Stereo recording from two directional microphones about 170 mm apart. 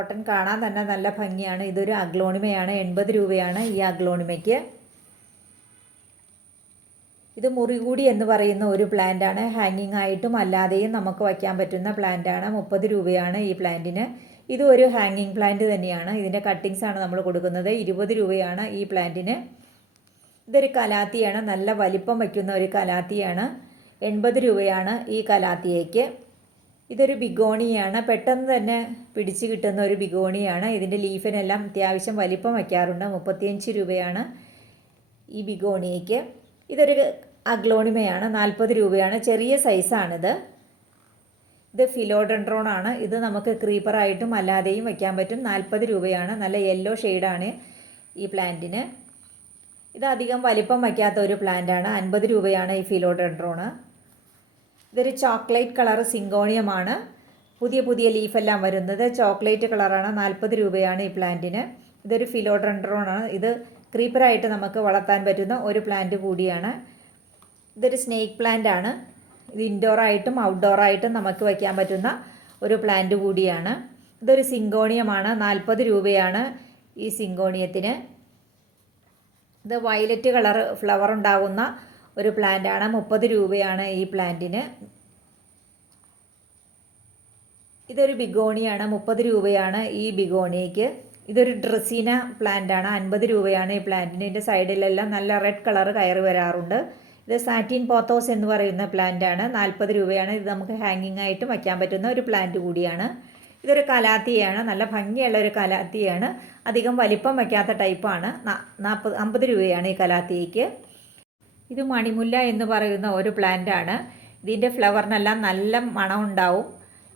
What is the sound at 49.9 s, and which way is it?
A woman's voice, 20° right (ahead or behind).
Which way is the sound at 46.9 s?
20° right (ahead or behind).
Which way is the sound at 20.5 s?
20° right (ahead or behind).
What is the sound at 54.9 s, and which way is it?
A woman's voice, 20° right (ahead or behind).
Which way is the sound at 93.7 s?
20° right (ahead or behind).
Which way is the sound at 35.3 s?
20° right (ahead or behind).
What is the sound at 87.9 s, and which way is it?
Speech, 20° right (ahead or behind).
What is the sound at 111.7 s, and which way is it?
A woman's voice, 10° right (ahead or behind).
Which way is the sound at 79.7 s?
20° right (ahead or behind).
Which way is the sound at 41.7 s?
20° right (ahead or behind).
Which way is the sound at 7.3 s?
20° right (ahead or behind).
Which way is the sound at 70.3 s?
20° right (ahead or behind).